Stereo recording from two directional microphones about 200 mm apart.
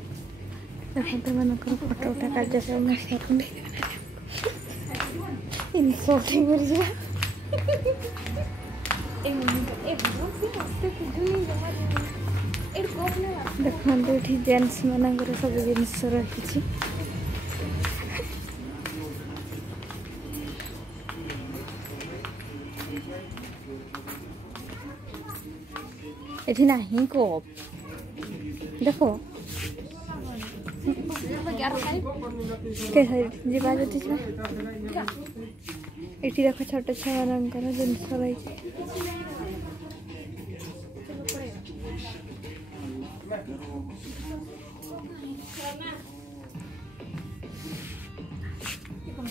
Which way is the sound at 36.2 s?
5° right (ahead or behind).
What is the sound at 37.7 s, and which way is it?
Speech, 15° right (ahead or behind).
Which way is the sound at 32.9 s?
10° right (ahead or behind).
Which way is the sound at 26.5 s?
15° right (ahead or behind).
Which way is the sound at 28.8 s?
25° right (ahead or behind).